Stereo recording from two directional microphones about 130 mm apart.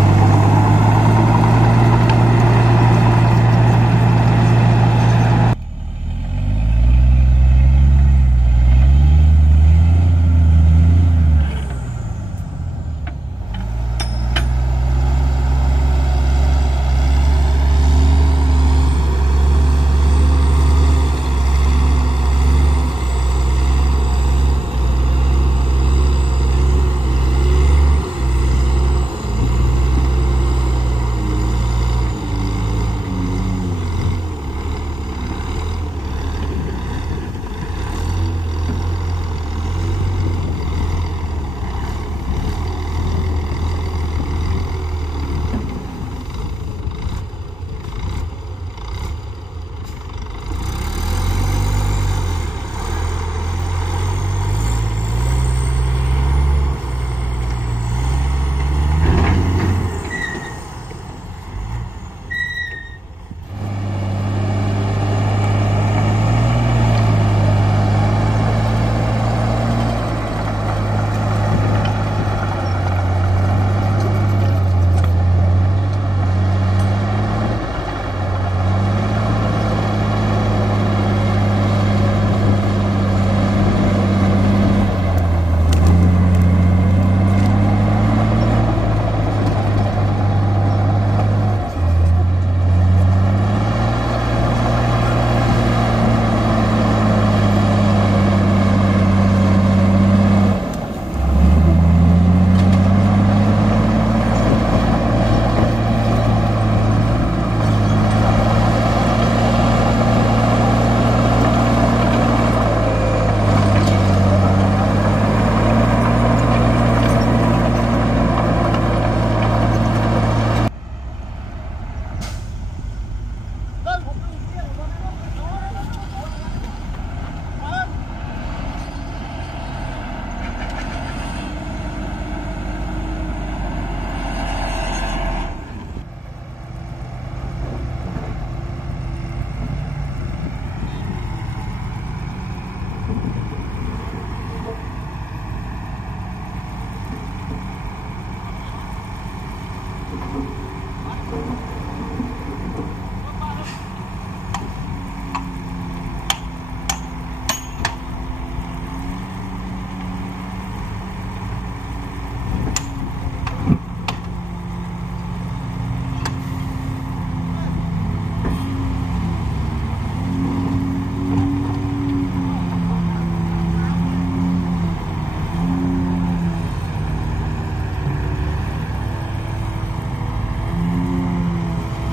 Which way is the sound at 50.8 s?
30° right (ahead or behind).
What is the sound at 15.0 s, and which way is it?
Vehicle, 35° right (ahead or behind).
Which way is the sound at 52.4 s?
25° right (ahead or behind).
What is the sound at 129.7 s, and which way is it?
Vehicle, 10° right (ahead or behind).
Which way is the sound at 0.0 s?
15° right (ahead or behind).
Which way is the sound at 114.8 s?
15° right (ahead or behind).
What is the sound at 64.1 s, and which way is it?
Vehicle, 40° right (ahead or behind).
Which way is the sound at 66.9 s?
10° right (ahead or behind).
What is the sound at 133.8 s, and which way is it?
Vehicle, 15° right (ahead or behind).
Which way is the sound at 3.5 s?
5° left (ahead or behind).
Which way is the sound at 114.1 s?
Centre (ahead or behind).